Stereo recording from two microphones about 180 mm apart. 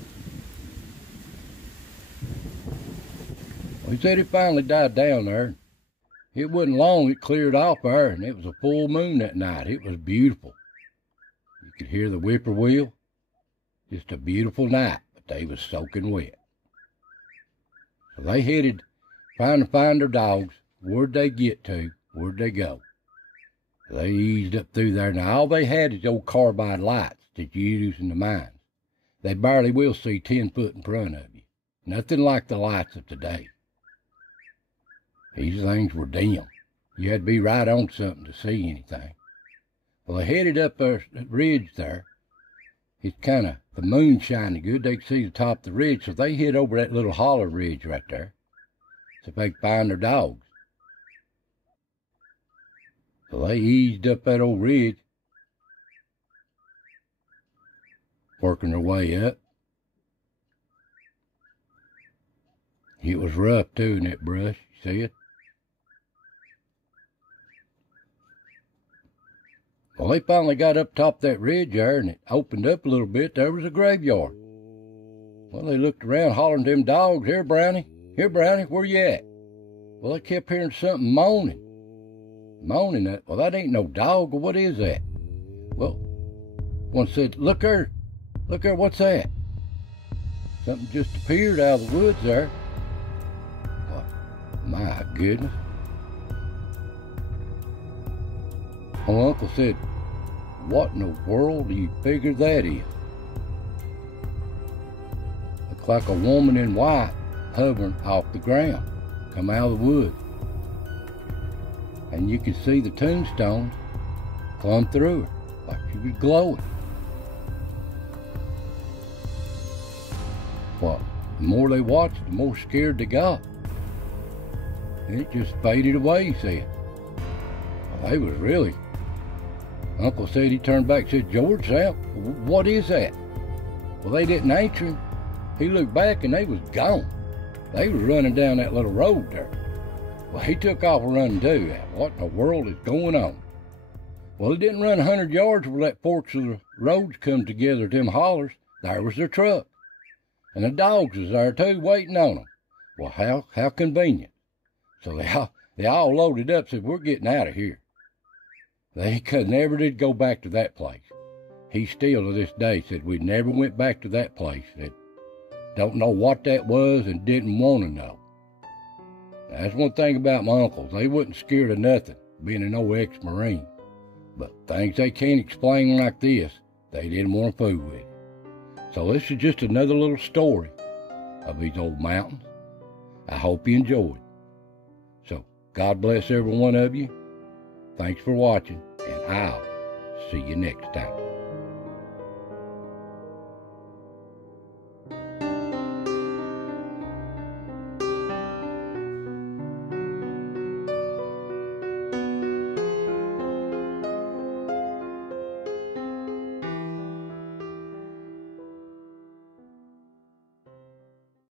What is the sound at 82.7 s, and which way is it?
Speech, 30° left (ahead or behind).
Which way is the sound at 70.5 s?
30° left (ahead or behind).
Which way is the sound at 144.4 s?
30° left (ahead or behind).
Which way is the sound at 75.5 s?
30° left (ahead or behind).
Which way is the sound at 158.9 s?
30° left (ahead or behind).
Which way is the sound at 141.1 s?
30° left (ahead or behind).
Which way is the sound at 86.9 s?
30° left (ahead or behind).